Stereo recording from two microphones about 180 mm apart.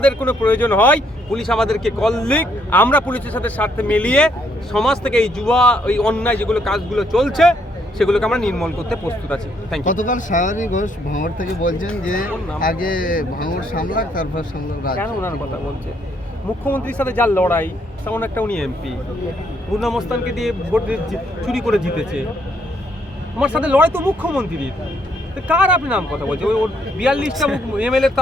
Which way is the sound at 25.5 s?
5° right (ahead or behind).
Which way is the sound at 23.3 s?
5° right (ahead or behind).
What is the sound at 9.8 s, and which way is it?
Speech, 45° left (ahead or behind).